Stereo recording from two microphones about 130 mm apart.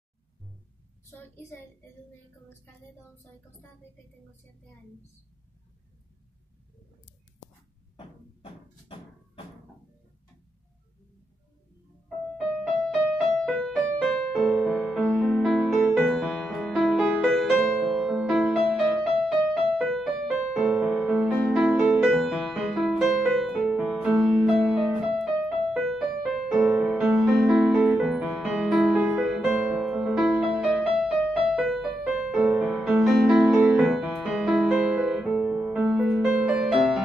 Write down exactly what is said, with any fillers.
Soy Isel, Edurne Gómez Calderón, soy de Costa Rica y tengo siete años.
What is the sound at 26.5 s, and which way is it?
Music, 5° right (ahead or behind).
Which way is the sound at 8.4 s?
45° left (ahead or behind).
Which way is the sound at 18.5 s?
Centre (ahead or behind).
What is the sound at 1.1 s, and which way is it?
A woman's voice, 20° left (ahead or behind).